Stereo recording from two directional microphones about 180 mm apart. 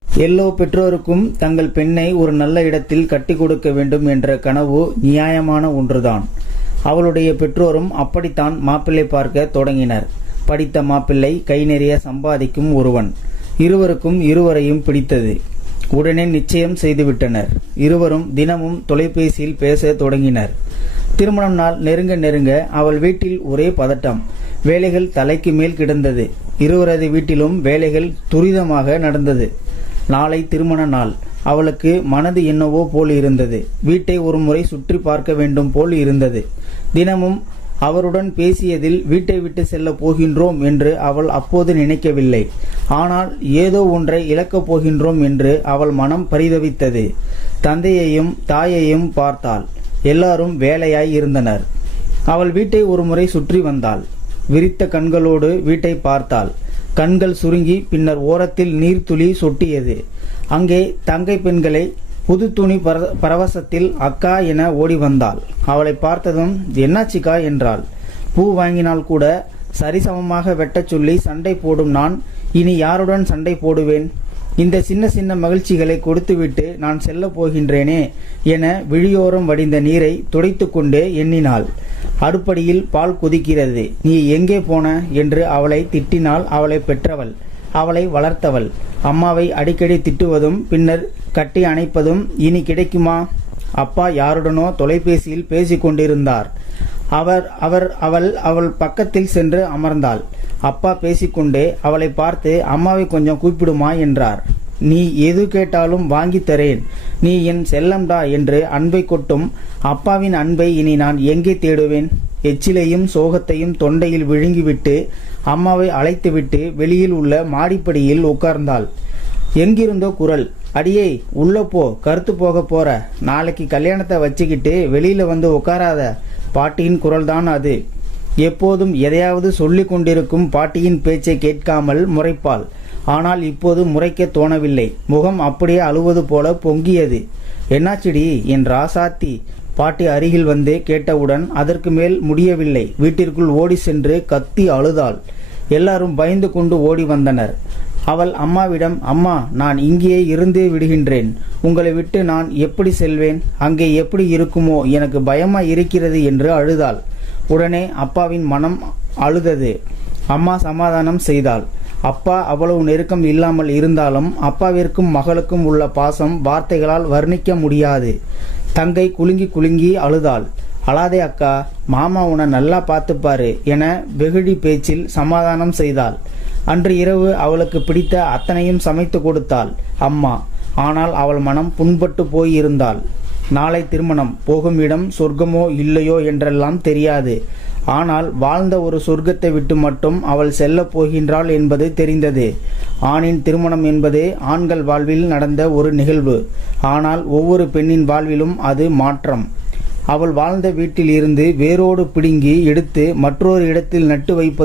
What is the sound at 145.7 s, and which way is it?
Speech, 40° left (ahead or behind).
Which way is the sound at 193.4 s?
35° left (ahead or behind).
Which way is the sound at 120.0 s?
40° left (ahead or behind).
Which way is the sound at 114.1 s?
40° left (ahead or behind).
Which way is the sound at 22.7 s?
45° left (ahead or behind).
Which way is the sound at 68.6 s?
45° left (ahead or behind).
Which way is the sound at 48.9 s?
45° left (ahead or behind).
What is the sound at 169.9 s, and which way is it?
Speech, 40° left (ahead or behind).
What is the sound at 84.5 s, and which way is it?
Speech, 40° left (ahead or behind).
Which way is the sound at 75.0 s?
40° left (ahead or behind).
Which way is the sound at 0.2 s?
55° left (ahead or behind).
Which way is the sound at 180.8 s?
35° left (ahead or behind).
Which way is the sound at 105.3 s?
45° left (ahead or behind).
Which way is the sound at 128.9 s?
40° left (ahead or behind).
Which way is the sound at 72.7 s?
45° left (ahead or behind).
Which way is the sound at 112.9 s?
40° left (ahead or behind).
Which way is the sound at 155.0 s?
40° left (ahead or behind).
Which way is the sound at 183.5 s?
40° left (ahead or behind).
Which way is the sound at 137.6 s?
45° left (ahead or behind).